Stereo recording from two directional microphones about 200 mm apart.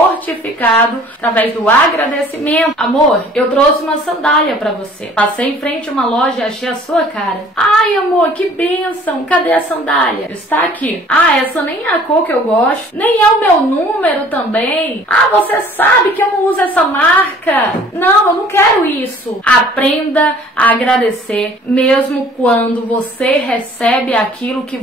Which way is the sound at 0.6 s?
10° left (ahead or behind).